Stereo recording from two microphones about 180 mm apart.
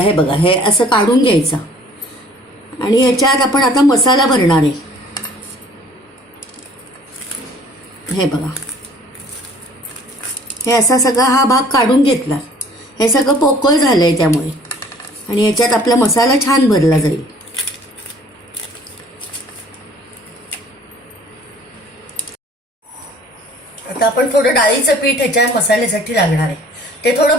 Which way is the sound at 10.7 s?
20° left (ahead or behind).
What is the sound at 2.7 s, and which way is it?
A woman's voice, 20° left (ahead or behind).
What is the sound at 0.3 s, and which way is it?
A woman's voice, 30° left (ahead or behind).